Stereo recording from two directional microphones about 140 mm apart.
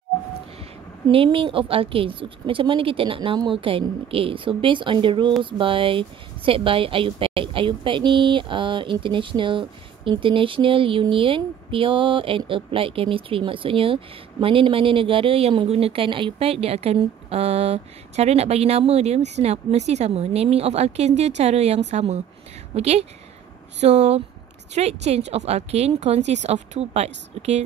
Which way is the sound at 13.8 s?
40° right (ahead or behind).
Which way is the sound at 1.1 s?
40° right (ahead or behind).